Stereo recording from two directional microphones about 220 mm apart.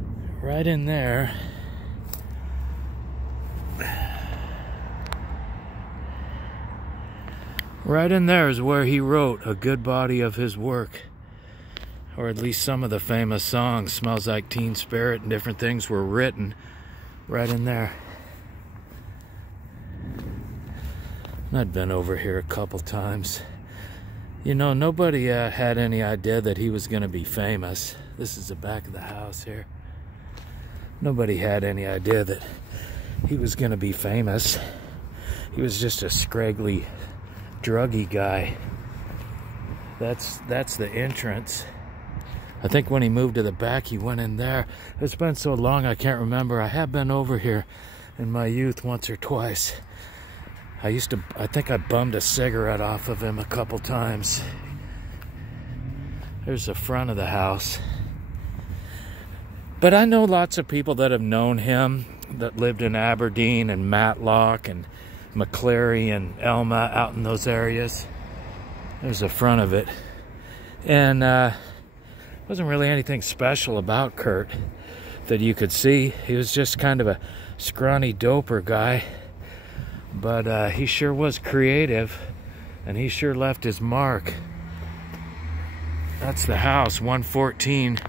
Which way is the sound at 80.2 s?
15° right (ahead or behind).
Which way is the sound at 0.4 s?
25° right (ahead or behind).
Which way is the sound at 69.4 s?
25° right (ahead or behind).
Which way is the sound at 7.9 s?
5° right (ahead or behind).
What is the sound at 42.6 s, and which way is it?
Speech, 20° right (ahead or behind).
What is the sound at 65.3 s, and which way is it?
Speech, 20° right (ahead or behind).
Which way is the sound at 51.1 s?
15° right (ahead or behind).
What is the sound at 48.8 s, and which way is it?
Speech, 15° right (ahead or behind).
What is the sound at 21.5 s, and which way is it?
Speech, 25° right (ahead or behind).